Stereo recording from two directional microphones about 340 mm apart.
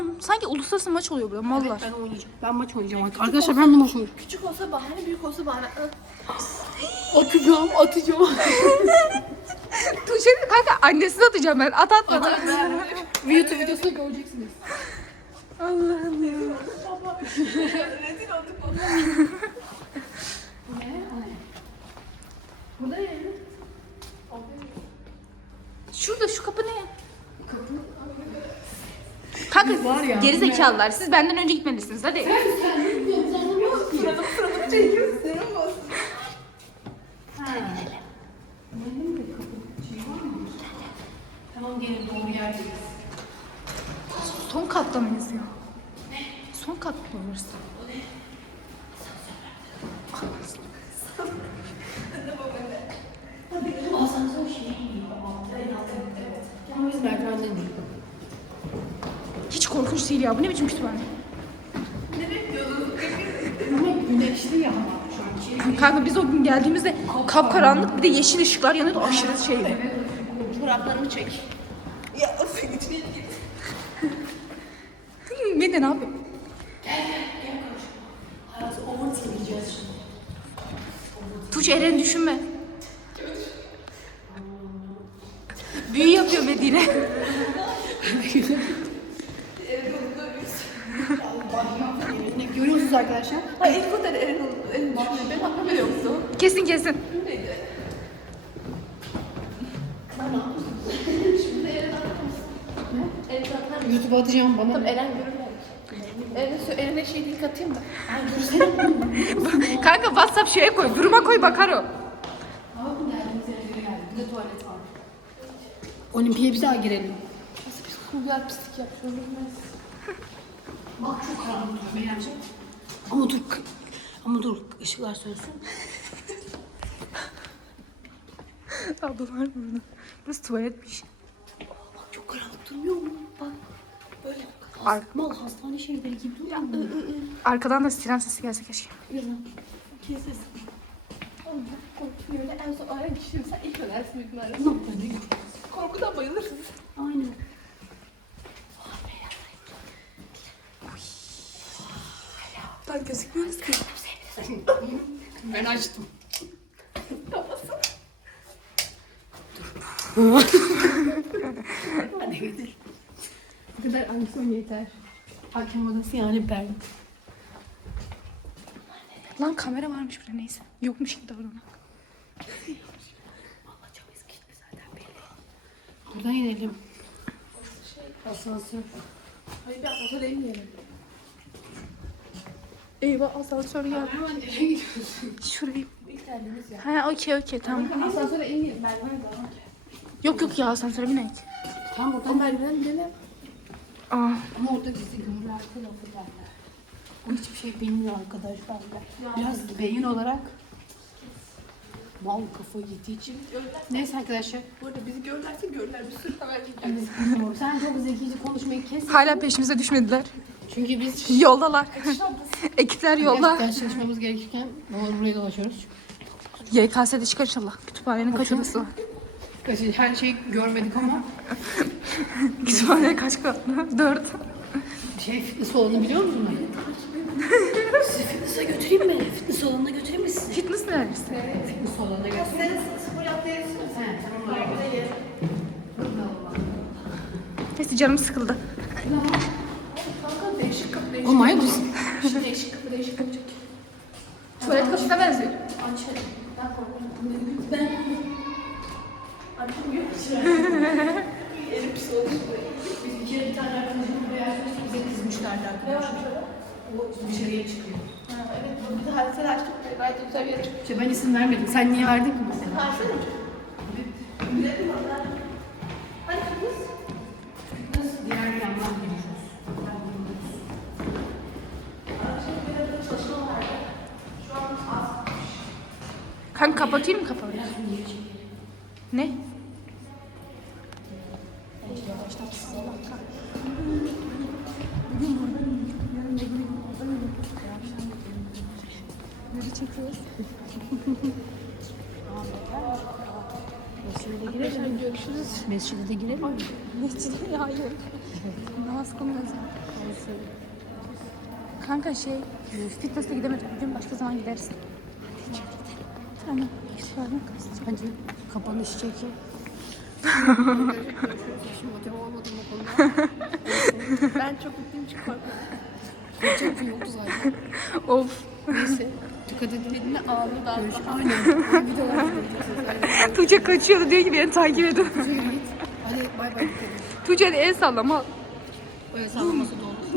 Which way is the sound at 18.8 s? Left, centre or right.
Centre.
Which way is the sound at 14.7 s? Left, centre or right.
Centre.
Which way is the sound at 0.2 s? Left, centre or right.
Centre.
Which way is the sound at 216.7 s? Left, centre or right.
Centre.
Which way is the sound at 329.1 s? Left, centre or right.
Right.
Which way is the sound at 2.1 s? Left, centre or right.
Right.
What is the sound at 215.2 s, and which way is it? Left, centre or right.
A woman's voice, centre.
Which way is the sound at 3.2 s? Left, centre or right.
Centre.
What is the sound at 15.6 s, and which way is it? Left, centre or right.
A woman's voice, centre.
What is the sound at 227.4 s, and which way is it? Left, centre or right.
Chuckle, centre.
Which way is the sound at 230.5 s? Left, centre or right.
Centre.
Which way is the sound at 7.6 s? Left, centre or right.
Centre.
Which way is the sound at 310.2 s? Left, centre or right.
Centre.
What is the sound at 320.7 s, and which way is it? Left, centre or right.
A woman's voice, centre.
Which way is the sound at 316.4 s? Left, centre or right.
Centre.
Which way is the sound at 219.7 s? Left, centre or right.
Right.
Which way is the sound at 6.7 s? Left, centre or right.
Centre.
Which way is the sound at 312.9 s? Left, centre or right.
Centre.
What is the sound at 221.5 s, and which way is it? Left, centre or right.
A woman's voice, centre.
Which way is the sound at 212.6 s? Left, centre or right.
Centre.